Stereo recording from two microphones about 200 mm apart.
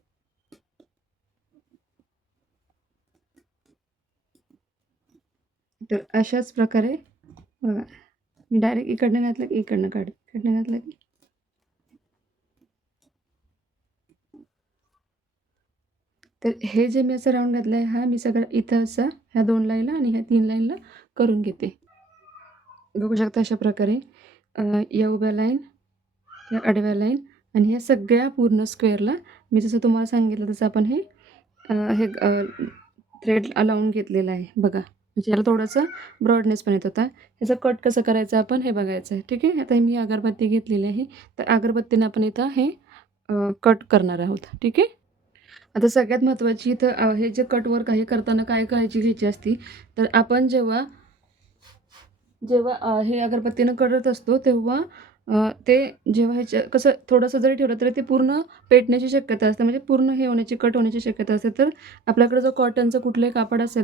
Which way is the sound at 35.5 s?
55° right (ahead or behind).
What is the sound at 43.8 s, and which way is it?
Speech, 60° right (ahead or behind).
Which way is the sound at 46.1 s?
55° right (ahead or behind).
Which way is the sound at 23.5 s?
60° right (ahead or behind).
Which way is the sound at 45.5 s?
Centre (ahead or behind).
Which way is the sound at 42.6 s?
55° right (ahead or behind).